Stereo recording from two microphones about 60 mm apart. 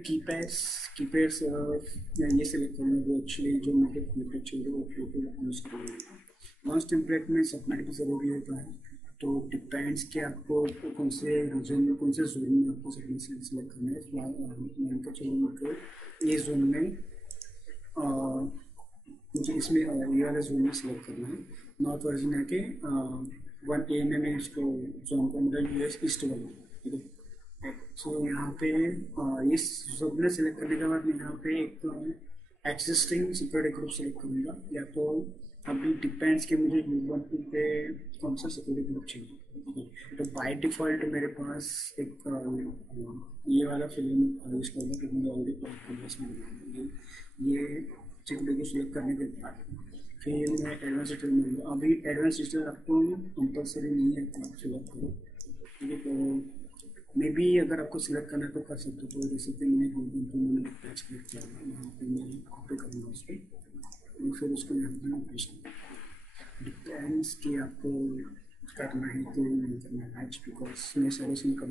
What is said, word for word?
Keypads keypads ये select करूँगा actually जो मेरे कीपैड चाहिए वो फोटो यूज़ करूँगा। लॉन्च टेम्पलेट में सबमिट भी ज़रूरी होता है, तो डिपेंड्स कि आपको कौन से रीजन में कौन से जोन में आपको सबमिट सेलेक्ट करना है। फिलहाल मान के चलो मुझको ये जोन में मुझे इसमें ये वाले जोन में सेलेक्ट करना है। नॉर्थ वर्जीनिया के वन ए में मैं इसको जोन को मतलब यूएस ईस्ट वाला, ठीक है। सो so, यहाँ पे इस जोन में सेलेक्ट करने के बाद मैं यहाँ पे एक एक्सिस्टिंग सिक्योरिटी ग्रुप सेलेक्ट करूँगा, या तो अभी डिपेंड्स कि मुझे यू वन टू पे कौन सा सिक्योरिटी ग्रुप चाहिए। तो बाय डिफ़ॉल्ट मेरे पास एक ये वाला फिल्म यूज़ करना, क्योंकि मुझे ऑलरेडी प्रोग्रेस में ये सिक्योरिटी ग्रुप सेलेक्ट करने के बाद फिर मैं एडवांस डिटेल मिलूँगा। अभी एडवांस डिटेल आपको कंपलसरी नहीं है तो आप सिलेक्ट करो, ठीक है। तो मे बी अगर आपको सिलेक्ट करना है तो कर सकते हो। तो जैसे कि मैंने मैंने पैच क्लिक किया, यहाँ पे मैं कॉपी करूँगा उस पर और फिर उसको यहाँ पर पेश करूँगा। डिपेंड्स कि आपको करना है तो नहीं करना है, बिकॉज मैं सारे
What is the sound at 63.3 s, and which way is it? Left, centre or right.
Speech, centre.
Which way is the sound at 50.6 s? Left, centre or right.
Centre.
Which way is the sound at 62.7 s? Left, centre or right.
Centre.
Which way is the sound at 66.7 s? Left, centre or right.
Centre.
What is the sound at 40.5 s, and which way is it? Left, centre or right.
A man's voice, centre.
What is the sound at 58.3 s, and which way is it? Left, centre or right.
A man's voice, centre.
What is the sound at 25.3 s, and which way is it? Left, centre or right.
A man's voice, centre.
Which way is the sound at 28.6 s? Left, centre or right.
Centre.